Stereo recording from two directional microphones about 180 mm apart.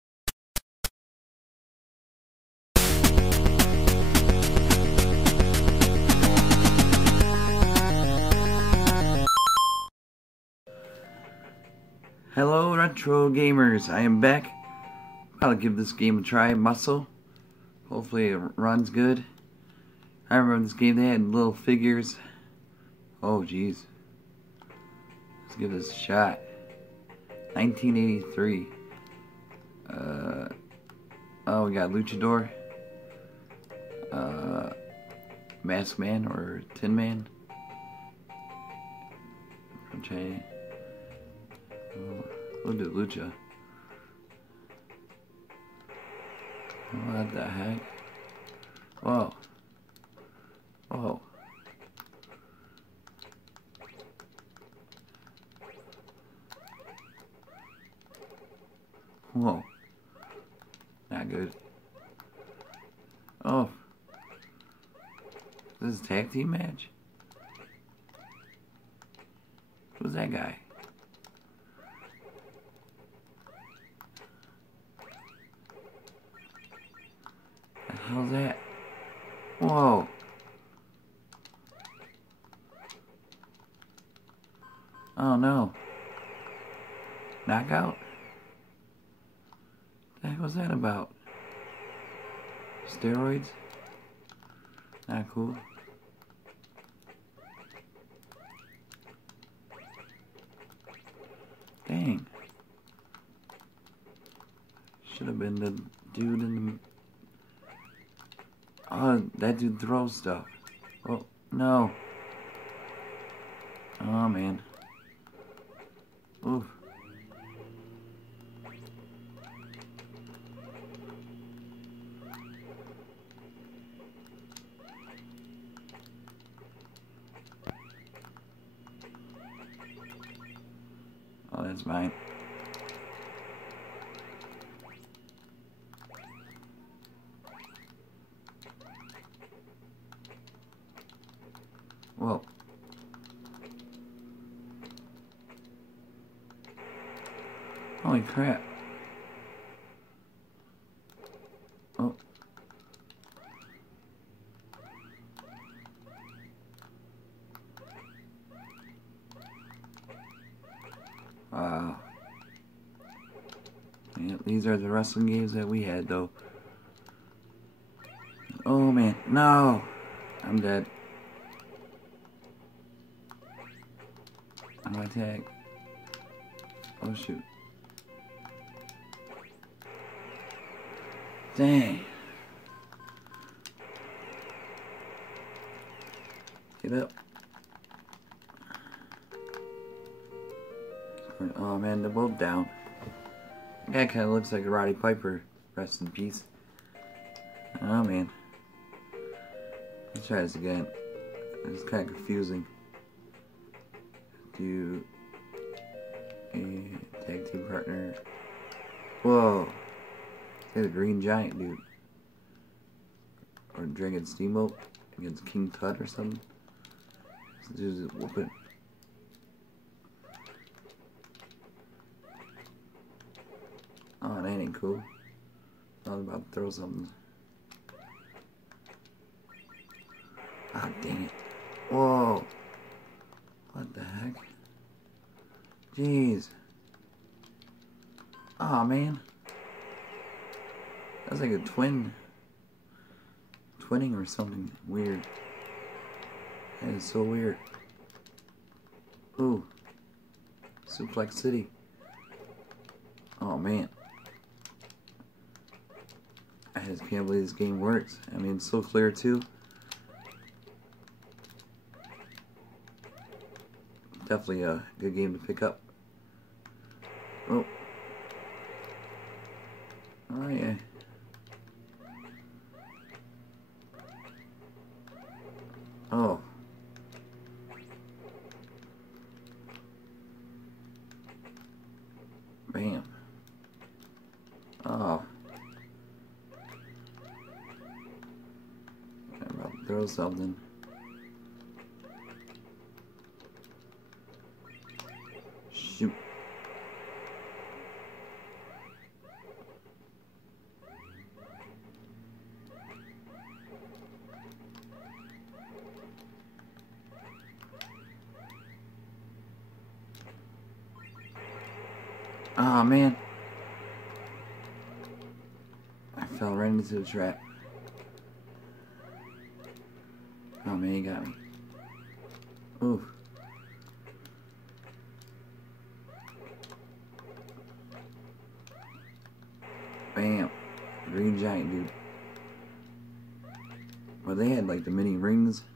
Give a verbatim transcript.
Hello retro gamers, I am back. I'll give this game a try, Muscle. Hopefully it runs good. I remember this game, they had little figures. Oh jeez. Let's give this a shot. nineteen eighty-three. Uh, oh, we got Luchador. Uh, Mask Man or Tin Man. From China. We'll do Lucha. What the heck? Whoa. Whoa. Whoa. Not good. Oh. This is a tag team match? Who's that guy? How's that? Whoa. Oh no. Knockout? What the heck was that about? Steroids? Not cool. Dang. Should have been the dude in the... Oh, that dude throws stuff. Oh, no. Oh, man. Oof. Oh, that's mine. Whoa. Holy crap. Oh. Wow. Yeah, these are the wrestling games that we had, though. Oh, man. No! I'm dead. My tag. Oh shoot. Dang. Get up. Oh man, they're both down. That guy kind of looks like Roddy Piper. Rest in peace. Oh man. Let's try this again. It's kind of confusing. Do a tag team partner. Whoa. Say the Green Giant, dude. Or Dragon Steamboat against King Tut or something. This dude's whooping. Oh, that ain't cool. I was about to throw something. Ah, dang it. Whoa. What the heck? Jeez. Aw, oh, man. That's like a twin. Twinning or something weird. That is so weird. Ooh. Suplex City. Oh, man. I just can't believe this game works. I mean, it's so clear, too. Definitely a good game to pick up. Oh. Oh, yeah. Oh. Bam. Oh. I'm about to throw something. Shoot. Oh man. I fell right into the trap. Oh man, he got me. Ooh. Bam. Green Giant, dude. Well, they had like the mini rings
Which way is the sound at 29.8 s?
5° left (ahead or behind).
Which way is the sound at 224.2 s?
15° left (ahead or behind).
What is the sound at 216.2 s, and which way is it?
Computer keyboard, 25° left (ahead or behind).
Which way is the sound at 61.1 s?
10° left (ahead or behind).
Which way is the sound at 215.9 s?
15° left (ahead or behind).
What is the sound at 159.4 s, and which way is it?
Rodents, 25° left (ahead or behind).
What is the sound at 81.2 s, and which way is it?
Typing, 25° left (ahead or behind).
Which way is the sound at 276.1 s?
20° left (ahead or behind).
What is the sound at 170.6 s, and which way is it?
Speech, 10° left (ahead or behind).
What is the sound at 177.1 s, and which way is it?
Speech, 10° left (ahead or behind).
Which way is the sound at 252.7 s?
25° left (ahead or behind).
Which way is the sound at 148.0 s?
10° left (ahead or behind).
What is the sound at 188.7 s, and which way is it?
Music, 20° left (ahead or behind).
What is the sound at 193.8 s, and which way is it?
Speech, 5° left (ahead or behind).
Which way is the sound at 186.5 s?
15° left (ahead or behind).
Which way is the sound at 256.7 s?
20° left (ahead or behind).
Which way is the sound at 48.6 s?
20° left (ahead or behind).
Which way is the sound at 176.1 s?
25° left (ahead or behind).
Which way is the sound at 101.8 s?
10° left (ahead or behind).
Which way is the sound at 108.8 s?
10° left (ahead or behind).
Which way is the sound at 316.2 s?
15° left (ahead or behind).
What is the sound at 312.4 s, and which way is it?
Speech, 20° left (ahead or behind).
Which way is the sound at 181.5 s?
Centre (ahead or behind).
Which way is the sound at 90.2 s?
10° left (ahead or behind).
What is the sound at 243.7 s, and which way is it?
Speech, 15° left (ahead or behind).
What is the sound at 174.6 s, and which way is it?
Gargling, 25° left (ahead or behind).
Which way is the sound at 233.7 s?
15° left (ahead or behind).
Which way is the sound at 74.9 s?
25° left (ahead or behind).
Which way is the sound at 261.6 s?
25° left (ahead or behind).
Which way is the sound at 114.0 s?
10° left (ahead or behind).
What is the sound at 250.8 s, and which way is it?
Speech, 15° left (ahead or behind).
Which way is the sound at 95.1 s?
10° left (ahead or behind).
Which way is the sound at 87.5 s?
10° left (ahead or behind).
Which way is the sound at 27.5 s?
10° left (ahead or behind).